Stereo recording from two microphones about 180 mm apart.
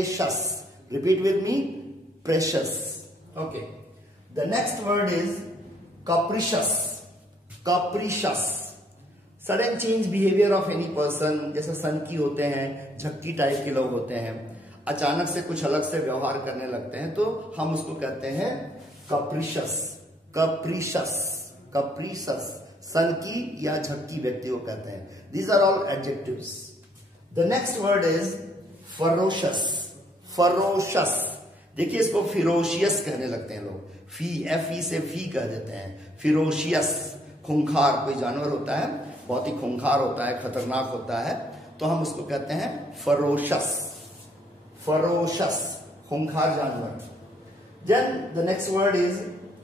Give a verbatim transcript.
Precious. Repeat with me. Precious. Okay. The next word is capricious. Capricious. Sudden change behavior of any person. जैसे सनकी होते हैं, झक्की type के लोग होते हैं, अचानक से कुछ अलग से व्यवहार करने लगते हैं, तो हम उसको कहते हैं capricious. Capricious. Capricious. सनकी या झक्की व्यक्ति को कहते हैं. These are all adjectives. The next word is ferocious. Ferocious. देखिए इसको ferocious कहने लगते हैं लोग. फी एफ ई से फी कह देते हैं. ferocious. खूंखार. कोई जानवर होता है, बहुत ही खूंखार होता है, खतरनाक होता है, तो हम उसको कहते हैं ferocious. Ferocious. खूंखार जानवर. Then the next word is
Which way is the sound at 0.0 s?
15° right (ahead or behind).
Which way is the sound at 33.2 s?
Centre (ahead or behind).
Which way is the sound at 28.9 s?
25° right (ahead or behind).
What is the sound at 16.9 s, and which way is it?
A man's voice, 5° right (ahead or behind).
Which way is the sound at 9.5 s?
10° right (ahead or behind).